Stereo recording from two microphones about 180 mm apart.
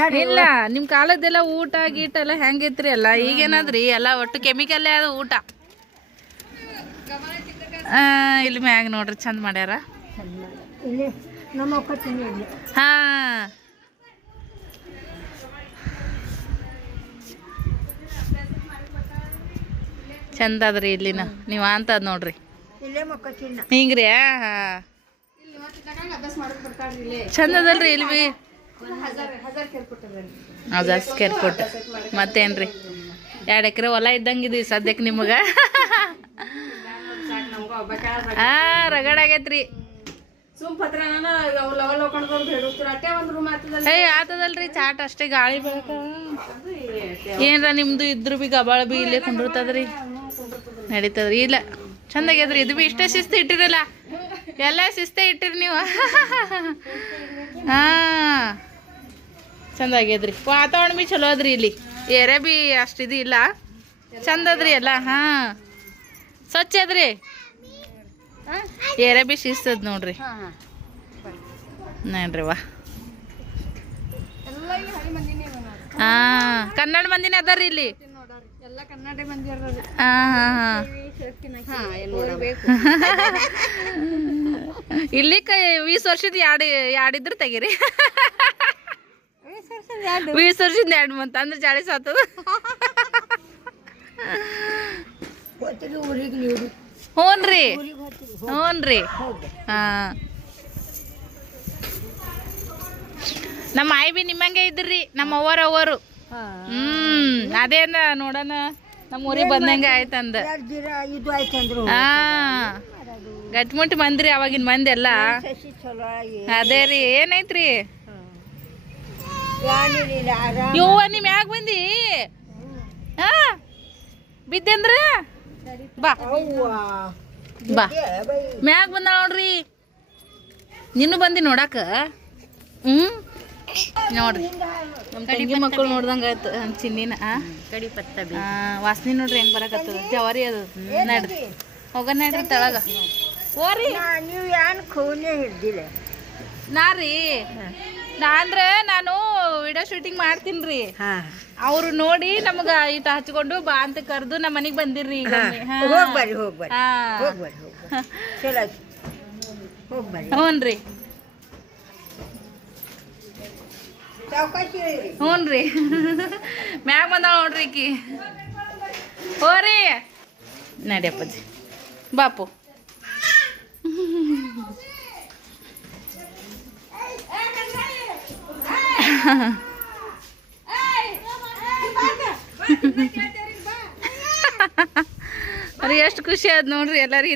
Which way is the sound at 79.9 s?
15° left (ahead or behind).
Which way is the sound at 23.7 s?
10° right (ahead or behind).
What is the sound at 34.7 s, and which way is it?
Giggle, 15° left (ahead or behind).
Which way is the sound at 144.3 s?
5° left (ahead or behind).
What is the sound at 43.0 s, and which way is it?
A woman's voice, 20° left (ahead or behind).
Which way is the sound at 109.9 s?
10° left (ahead or behind).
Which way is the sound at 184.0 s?
20° left (ahead or behind).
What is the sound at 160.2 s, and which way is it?
A woman's voice, 5° right (ahead or behind).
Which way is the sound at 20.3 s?
10° left (ahead or behind).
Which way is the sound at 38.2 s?
15° left (ahead or behind).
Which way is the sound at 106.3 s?
20° left (ahead or behind).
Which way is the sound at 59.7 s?
25° left (ahead or behind).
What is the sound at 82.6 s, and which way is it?
Speech, 5° left (ahead or behind).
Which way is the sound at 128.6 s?
25° left (ahead or behind).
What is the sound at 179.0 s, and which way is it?
Speech, 10° left (ahead or behind).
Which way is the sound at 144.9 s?
10° right (ahead or behind).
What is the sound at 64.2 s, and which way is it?
A woman's voice, 15° left (ahead or behind).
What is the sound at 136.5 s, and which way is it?
Speech, centre (ahead or behind).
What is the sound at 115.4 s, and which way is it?
A woman's voice, 30° right (ahead or behind).